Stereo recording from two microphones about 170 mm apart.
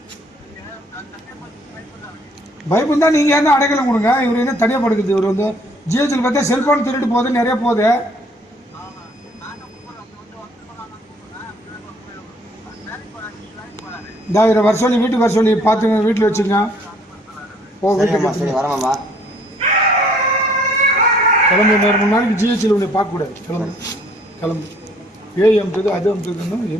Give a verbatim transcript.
பயப்பந்தா நீங்கள் என்ன அடைக்கலம் கொடுங்க. இவர் என்ன தனியாக படுக்குது? இவர் வந்து ஜிஹெச்சில் பார்த்தா செல்ஃபோன் திருட்டு போகுது, நிறைய போகுது. இந்த இவரை வர சொல்லி வீட்டுக்கு வர சொல்லி பார்த்துங்க, வீட்டில் வச்சுங்க. ஓ வீட்டுக்கு சரி வரமாம்மா. கிளம்பு, இன்னொரு மூணு நாளைக்கு ஜிஹெச்சில் உன்னை பார்க்கக்கூடாது. கிளம்பு கிளம்பு. ஏ அமுத்துது அது அமுத்துதுன்னு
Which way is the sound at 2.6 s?
15° left (ahead or behind).